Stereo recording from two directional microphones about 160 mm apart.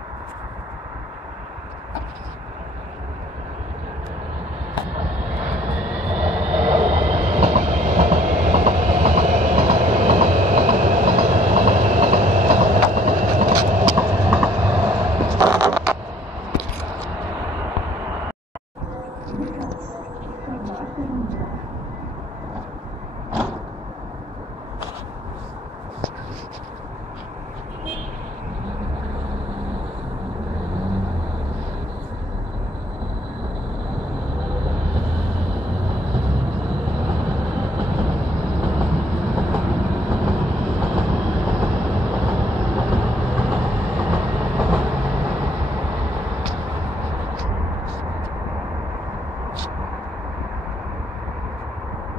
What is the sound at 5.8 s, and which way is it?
Vehicle, 5° right (ahead or behind).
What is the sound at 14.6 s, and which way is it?
Vehicle, 20° right (ahead or behind).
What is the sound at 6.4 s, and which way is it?
Train, 45° right (ahead or behind).